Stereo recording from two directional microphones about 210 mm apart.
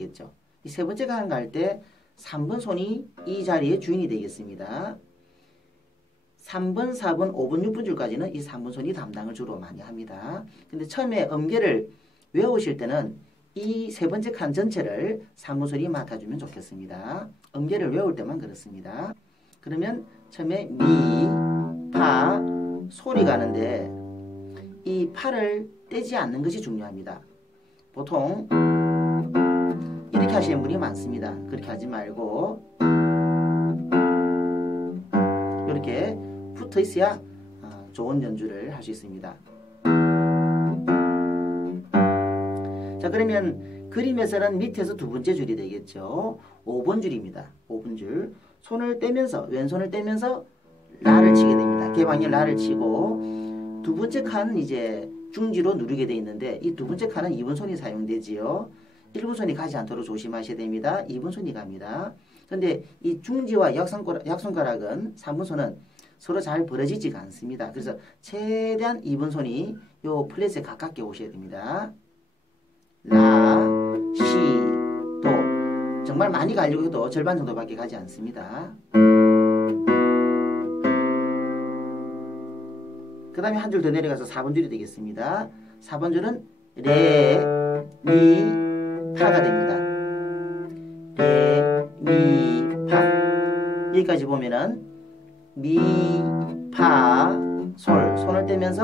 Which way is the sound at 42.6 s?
5° right (ahead or behind).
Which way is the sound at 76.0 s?
Centre (ahead or behind).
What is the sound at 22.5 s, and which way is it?
Music, 20° right (ahead or behind).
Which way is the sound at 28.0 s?
Centre (ahead or behind).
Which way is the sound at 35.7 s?
Centre (ahead or behind).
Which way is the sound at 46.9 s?
Centre (ahead or behind).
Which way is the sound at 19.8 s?
Centre (ahead or behind).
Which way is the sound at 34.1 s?
15° right (ahead or behind).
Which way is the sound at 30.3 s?
Centre (ahead or behind).